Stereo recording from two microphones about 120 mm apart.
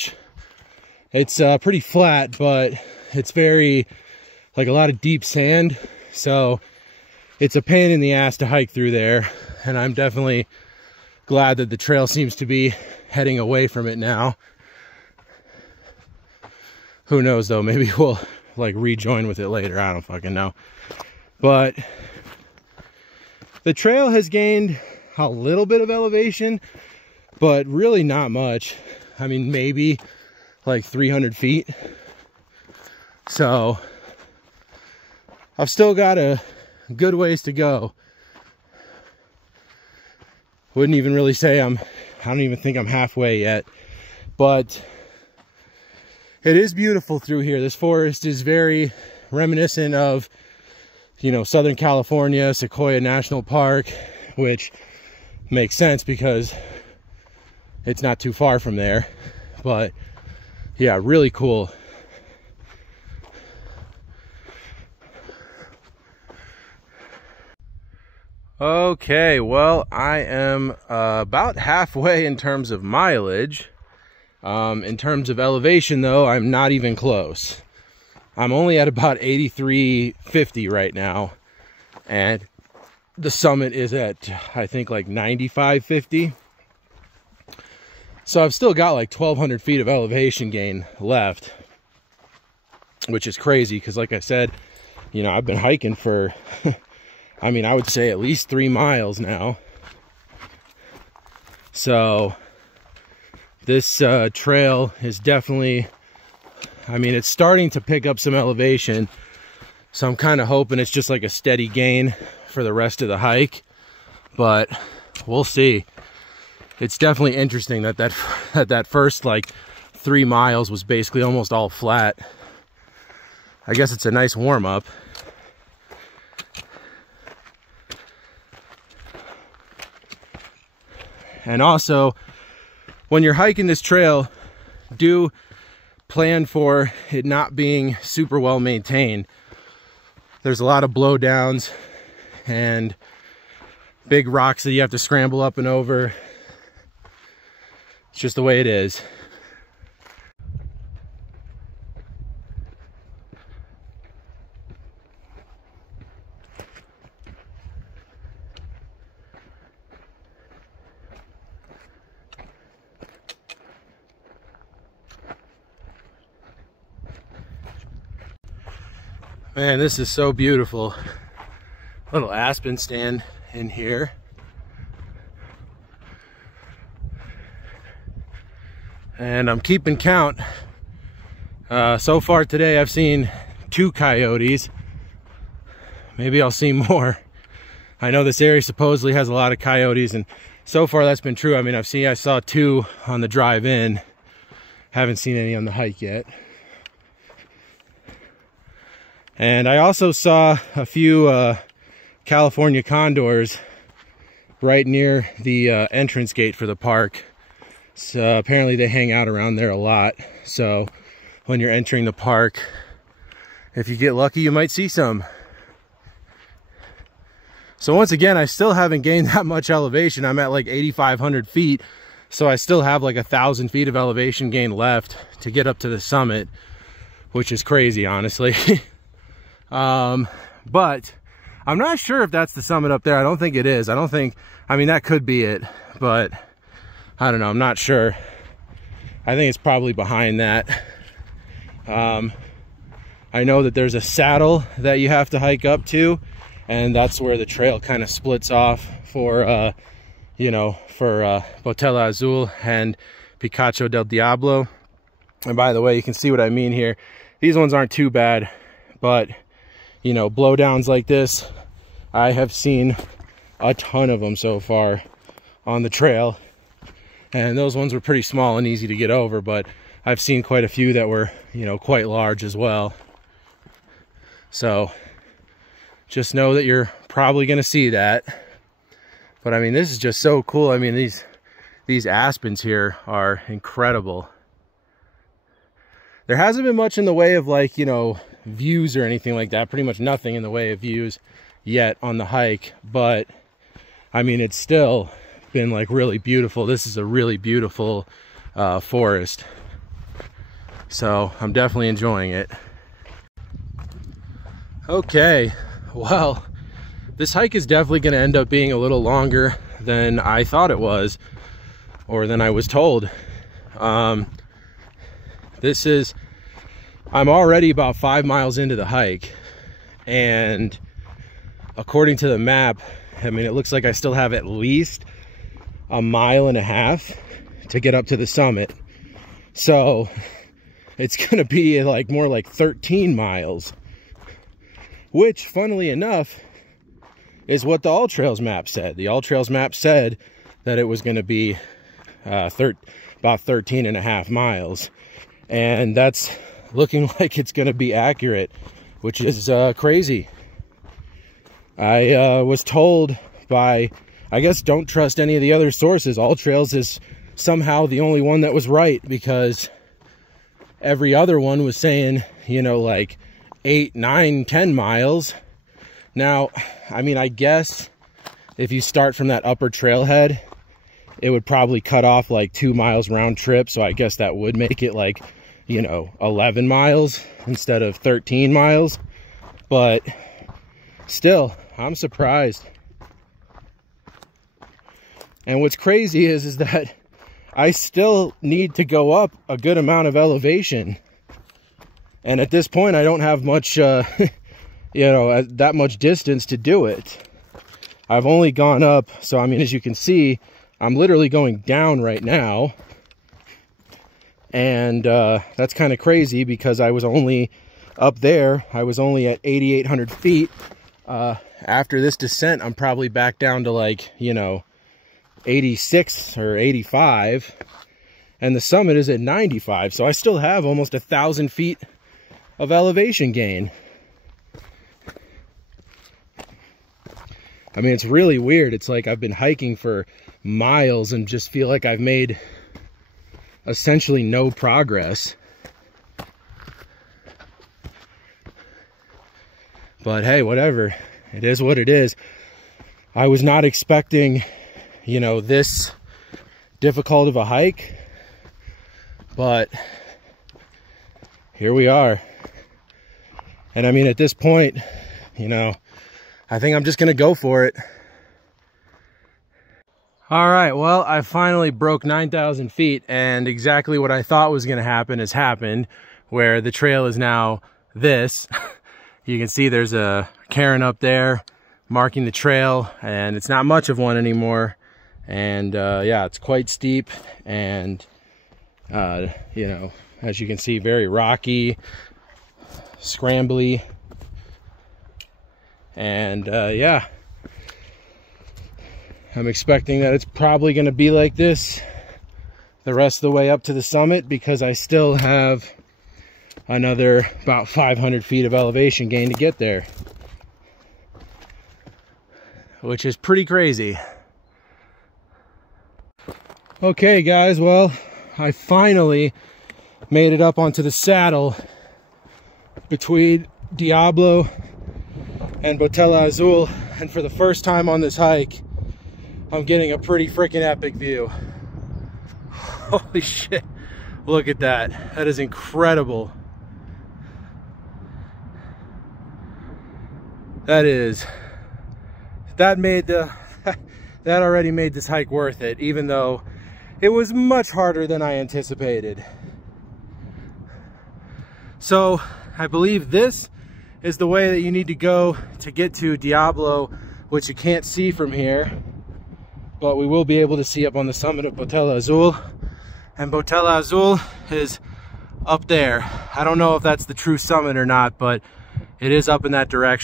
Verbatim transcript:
It's uh, pretty flat, but it's very, like a lot of deep sand. So it's a pain in the ass to hike through there. And I'm definitely glad that the trail seems to be heading away from it now. Who knows though, maybe we'll like rejoin with it later. I don't fucking know. But the trail has gained a little bit of elevation, but really not much. I mean, maybe like three hundred feet. So I've still got a good ways to go. Wouldn't even really say I'm, I don't even think I'm halfway yet, but it is beautiful through here. This forest is very reminiscent of, you know, Southern California, Sequoia National Park, which makes sense because it's not too far from there. But yeah, really cool. Okay, well, I am uh, about halfway in terms of mileage. Um, in terms of elevation, though, I'm not even close. I'm only at about eighty-three fifty right now, and the summit is at, I think, like ninety-five fifty. So I've still got like twelve hundred feet of elevation gain left, which is crazy because, like I said, you know, I've been hiking for, I mean, I would say at least three miles now. So this uh, trail is definitely, I mean, it's starting to pick up some elevation. So I'm kind of hoping it's just like a steady gain for the rest of the hike, but we'll see. It's definitely interesting that that, that, that first like three miles was basically almost all flat. I guess it's a nice warm up. And also, when you're hiking this trail, do plan for it not being super well maintained. There's a lot of blowdowns and big rocks that you have to scramble up and over. It's just the way it is. Man, this is so beautiful. Little aspen stand in here. And I'm keeping count. Uh, so far today I've seen two coyotes. Maybe I'll see more. I know this area supposedly has a lot of coyotes, and so far that's been true. I mean, I've seen, I saw two on the drive in. Haven't seen any on the hike yet. And I also saw a few uh, California condors right near the uh, entrance gate for the park. So apparently they hang out around there a lot. So when you're entering the park, if you get lucky, you might see some. So once again, I still haven't gained that much elevation. I'm at like eighty-five hundred feet. So I still have like a thousand feet of elevation gain left to get up to the summit, which is crazy, honestly. Um, but I'm not sure if that's the summit up there. I don't think it is. I don't think, I mean, that could be it, but I don't know. I'm not sure. I think it's probably behind that. Um, I know that there's a saddle that you have to hike up to, and that's where the trail kind of splits off for, uh, you know, for, uh, Botella Azul and Picacho del Diablo. And by the way, you can see what I mean here. These ones aren't too bad, but you know, blowdowns like this, I have seen a ton of them so far on the trail. And those ones were pretty small and easy to get over, but I've seen quite a few that were, you know, quite large as well. So just know that you're probably going to see that. But I mean, this is just so cool. I mean, these, these aspens here are incredible. There hasn't been much in the way of like, you know, views or anything like that. Pretty much nothing in the way of views yet on the hike. But I mean, it's still been like really beautiful. This is a really beautiful uh, forest. So I'm definitely enjoying it. Okay, well, this hike is definitely going to end up being a little longer than I thought it was, or than I was told. Um, this is, I'm already about five miles into the hike, and according to the map, I mean, it looks like I still have at least a mile and a half to get up to the summit. So it's gonna be like more like thirteen miles, which funnily enough is what the AllTrails map said. The AllTrails map said that it was gonna be uh, thir about thirteen and a half miles. And that's looking like it's gonna be accurate, which is uh, crazy. I uh, was told by, I guess, don't trust any of the other sources. AllTrails is somehow the only one that was right, because every other one was saying, you know, like eight, nine, ten miles. Now, I mean, I guess if you start from that upper trailhead, it would probably cut off like two miles round trip. So I guess that would make it like, you know, eleven miles instead of thirteen miles. But still, I'm surprised. And what's crazy is, is that I still need to go up a good amount of elevation. And at this point, I don't have much, uh, you know, that much distance to do it. I've only gone up. So, I mean, as you can see, I'm literally going down right now. And uh, that's kind of crazy, because I was only up there. I was only at eighty-eight hundred feet. Uh, after this descent, I'm probably back down to like, you know, eighty-six or eighty-five. And the summit is at ninety-five. So I still have almost a thousand feet of elevation gain. I mean, it's really weird. It's like I've been hiking for miles and just feel like I've made essentially no progress. But hey, whatever. It is what it is. I was not expecting, you know, this difficult of a hike, but here we are. And I mean, at this point, you know, I think I'm just gonna go for it. All right, well, I finally broke nine thousand feet, and exactly what I thought was gonna happen has happened, where the trail is now this. You can see there's a cairn up there marking the trail, and it's not much of one anymore. And uh, yeah, it's quite steep, and uh, you know, as you can see, very rocky, scrambly. And uh, yeah, I'm expecting that it's probably going to be like this the rest of the way up to the summit, because I still have another about five hundred feet of elevation gain to get there, which is pretty crazy. Okay guys, well, I finally made it up onto the saddle between Diablo and Botella Azul, and for the first time on this hike, I'm getting a pretty freaking epic view. Holy shit, look at that. That is incredible. That is, that made the, that already made this hike worth it, even though it was much harder than I anticipated. So I believe this is the way that you need to go to get to Diablo, which you can't see from here, but we will be able to see up on the summit of Botella Azul. And Botella Azul is up there. I don't know if that's the true summit or not, but it is up in that direction.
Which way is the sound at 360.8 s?
65° left (ahead or behind).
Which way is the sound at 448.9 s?
45° left (ahead or behind).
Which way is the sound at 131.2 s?
90° left.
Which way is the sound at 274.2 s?
45° left (ahead or behind).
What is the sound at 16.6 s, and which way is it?
Speech, 50° left (ahead or behind).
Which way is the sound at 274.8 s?
70° left (ahead or behind).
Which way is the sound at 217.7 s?
35° left (ahead or behind).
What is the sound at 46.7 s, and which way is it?
Speech, 25° left (ahead or behind).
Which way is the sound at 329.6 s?
90° left.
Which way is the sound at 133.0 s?
45° left (ahead or behind).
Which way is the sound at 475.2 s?
35° left (ahead or behind).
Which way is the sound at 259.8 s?
45° left (ahead or behind).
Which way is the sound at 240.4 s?
45° left (ahead or behind).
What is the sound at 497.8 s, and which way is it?
Speech, 90° left.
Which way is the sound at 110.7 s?
90° left.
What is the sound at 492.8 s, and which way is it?
Speech, 55° left (ahead or behind).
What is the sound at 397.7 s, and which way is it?
Speech, 60° left (ahead or behind).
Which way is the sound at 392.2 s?
85° left.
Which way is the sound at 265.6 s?
90° left.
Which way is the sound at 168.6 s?
20° left (ahead or behind).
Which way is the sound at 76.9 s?
70° left (ahead or behind).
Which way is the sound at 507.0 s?
85° left.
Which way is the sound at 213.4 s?
25° left (ahead or behind).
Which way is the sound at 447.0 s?
90° left.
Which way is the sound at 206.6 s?
50° left (ahead or behind).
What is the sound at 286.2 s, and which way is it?
Speech, 30° left (ahead or behind).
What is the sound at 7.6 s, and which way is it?
Speech, 90° left.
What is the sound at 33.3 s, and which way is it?
Speech, 40° left (ahead or behind).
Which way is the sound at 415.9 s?
90° left.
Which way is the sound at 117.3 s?
40° left (ahead or behind).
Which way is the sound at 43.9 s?
80° left.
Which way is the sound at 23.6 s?
90° left.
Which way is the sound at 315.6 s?
55° left (ahead or behind).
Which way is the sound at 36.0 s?
70° left (ahead or behind).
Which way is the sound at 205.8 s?
90° left.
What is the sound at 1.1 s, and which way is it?
Speech, 80° left.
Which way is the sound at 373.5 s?
90° left.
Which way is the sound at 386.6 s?
90° left.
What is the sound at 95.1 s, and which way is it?
Speech, 85° left.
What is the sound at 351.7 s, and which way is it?
Speech, 90° left.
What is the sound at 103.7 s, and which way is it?
Speech, 70° left (ahead or behind).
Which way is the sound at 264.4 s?
80° left.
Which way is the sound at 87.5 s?
55° left (ahead or behind).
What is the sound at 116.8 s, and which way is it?
Speech, 55° left (ahead or behind).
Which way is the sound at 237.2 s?
45° left (ahead or behind).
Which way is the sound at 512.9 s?
65° left (ahead or behind).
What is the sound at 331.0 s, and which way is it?
Speech, 90° left.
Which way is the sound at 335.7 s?
90° left.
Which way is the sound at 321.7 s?
60° left (ahead or behind).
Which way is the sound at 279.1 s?
35° left (ahead or behind).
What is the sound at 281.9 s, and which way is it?
Speech, 35° left (ahead or behind).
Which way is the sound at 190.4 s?
60° left (ahead or behind).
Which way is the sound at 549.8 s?
65° left (ahead or behind).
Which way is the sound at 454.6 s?
75° left (ahead or behind).